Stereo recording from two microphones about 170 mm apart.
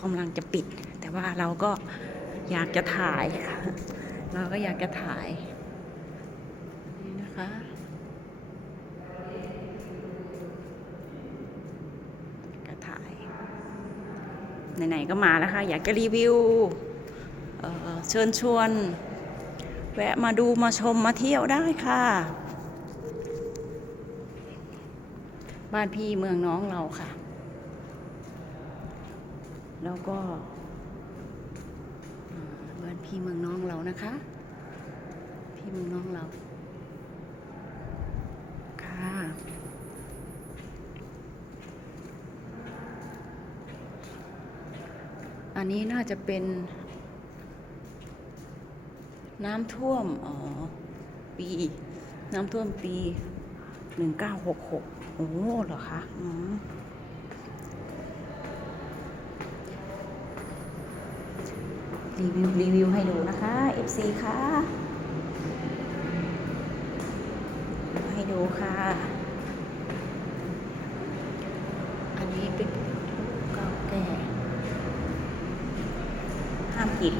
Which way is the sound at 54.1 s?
10° right (ahead or behind).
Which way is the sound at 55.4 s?
5° right (ahead or behind).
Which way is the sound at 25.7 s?
Centre (ahead or behind).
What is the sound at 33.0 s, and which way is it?
A woman's voice, 5° left (ahead or behind).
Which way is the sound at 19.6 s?
5° right (ahead or behind).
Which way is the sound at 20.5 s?
15° right (ahead or behind).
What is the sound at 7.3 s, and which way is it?
Speech, 5° left (ahead or behind).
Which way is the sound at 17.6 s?
Centre (ahead or behind).